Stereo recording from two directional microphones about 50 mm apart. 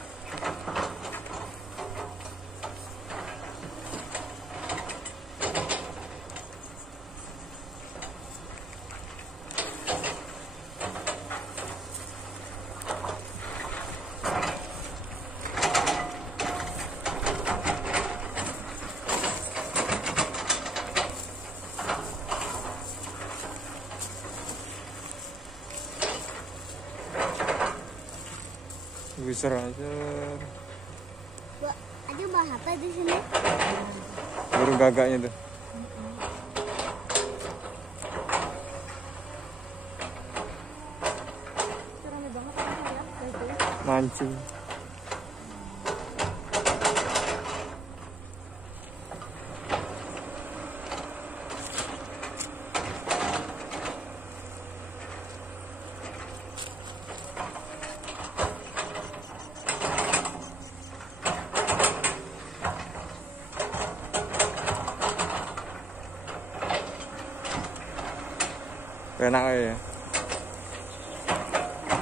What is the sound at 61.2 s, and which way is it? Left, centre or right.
Printer, right.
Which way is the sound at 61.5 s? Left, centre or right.
Right.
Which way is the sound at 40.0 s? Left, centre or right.
Right.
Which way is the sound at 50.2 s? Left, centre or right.
Right.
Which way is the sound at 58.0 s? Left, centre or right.
Right.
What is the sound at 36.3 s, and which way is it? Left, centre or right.
Music, right.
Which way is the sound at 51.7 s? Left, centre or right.
Centre.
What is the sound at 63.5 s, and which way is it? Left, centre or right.
Printer, right.